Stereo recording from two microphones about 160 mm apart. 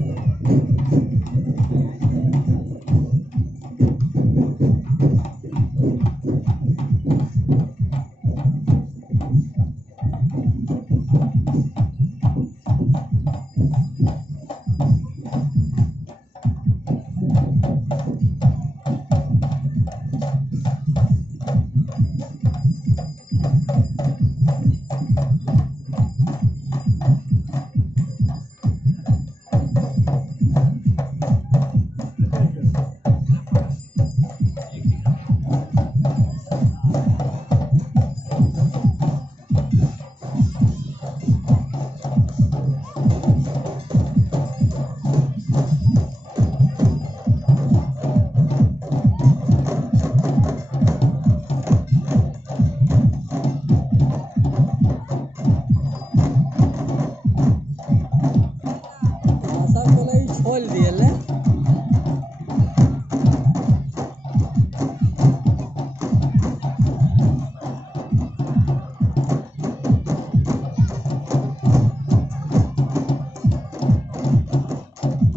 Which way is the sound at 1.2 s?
50° left (ahead or behind).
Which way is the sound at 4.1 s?
65° right (ahead or behind).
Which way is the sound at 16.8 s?
30° left (ahead or behind).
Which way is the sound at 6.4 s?
40° left (ahead or behind).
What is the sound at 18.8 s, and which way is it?
Music, 30° left (ahead or behind).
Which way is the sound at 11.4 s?
35° left (ahead or behind).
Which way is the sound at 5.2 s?
40° left (ahead or behind).